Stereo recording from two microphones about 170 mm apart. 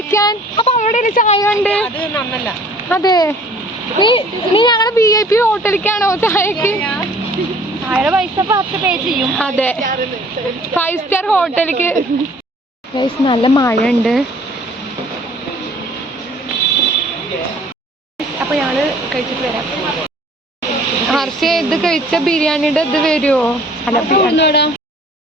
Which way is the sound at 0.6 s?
40° left (ahead or behind).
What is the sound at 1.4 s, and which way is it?
Speech, 15° left (ahead or behind).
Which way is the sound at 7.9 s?
5° right (ahead or behind).